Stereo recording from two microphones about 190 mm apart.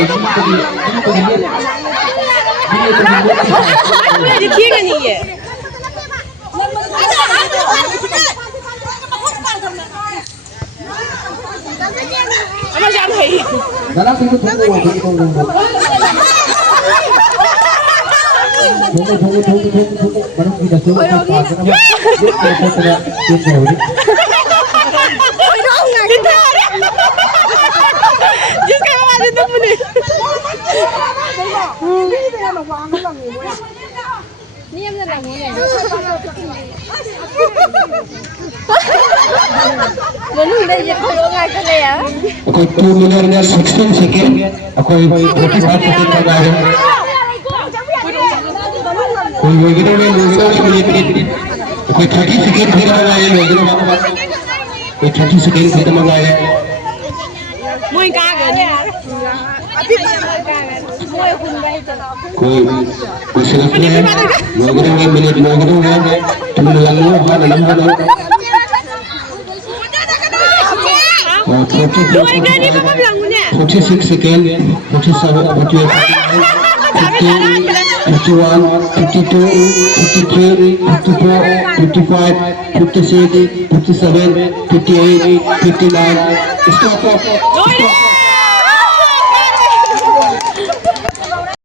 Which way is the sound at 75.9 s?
40° right (ahead or behind).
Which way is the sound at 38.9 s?
50° right (ahead or behind).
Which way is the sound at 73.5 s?
75° right (ahead or behind).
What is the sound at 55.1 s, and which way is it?
Speech, 75° right (ahead or behind).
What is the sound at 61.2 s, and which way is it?
Speech, 35° left (ahead or behind).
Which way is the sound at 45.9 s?
45° right (ahead or behind).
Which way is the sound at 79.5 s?
40° right (ahead or behind).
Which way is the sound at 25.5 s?
55° left (ahead or behind).